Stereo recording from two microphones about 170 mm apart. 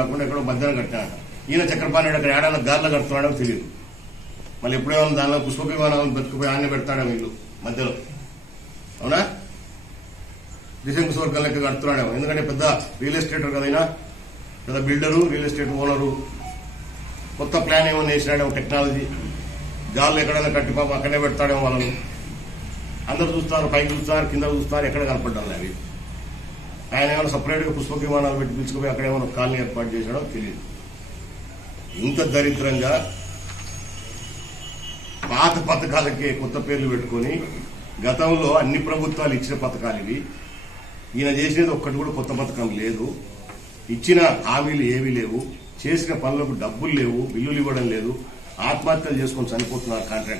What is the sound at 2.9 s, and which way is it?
A man's voice, centre (ahead or behind).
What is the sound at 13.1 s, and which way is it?
A man's voice, 15° left (ahead or behind).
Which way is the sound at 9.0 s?
20° left (ahead or behind).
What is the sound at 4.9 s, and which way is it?
A man's voice, 20° left (ahead or behind).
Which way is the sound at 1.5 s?
20° left (ahead or behind).